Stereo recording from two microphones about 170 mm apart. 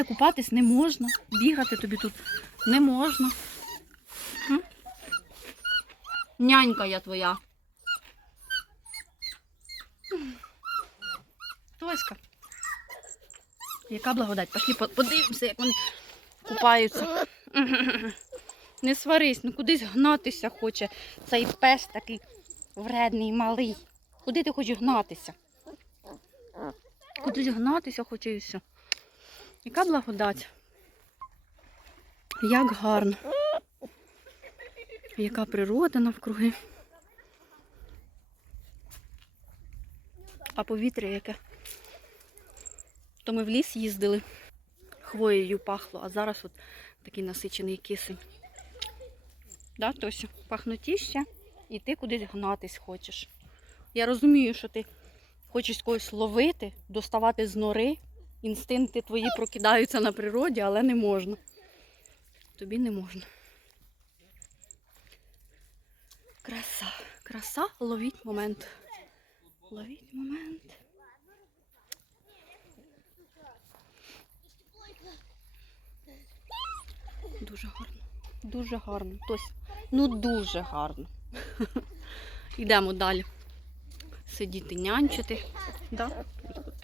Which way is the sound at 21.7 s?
5° right (ahead or behind).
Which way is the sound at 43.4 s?
Centre (ahead or behind).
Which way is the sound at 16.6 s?
15° left (ahead or behind).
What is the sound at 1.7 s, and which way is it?
Speech, 10° left (ahead or behind).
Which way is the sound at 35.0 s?
5° left (ahead or behind).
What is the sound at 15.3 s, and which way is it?
Speech, 25° left (ahead or behind).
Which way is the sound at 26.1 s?
10° right (ahead or behind).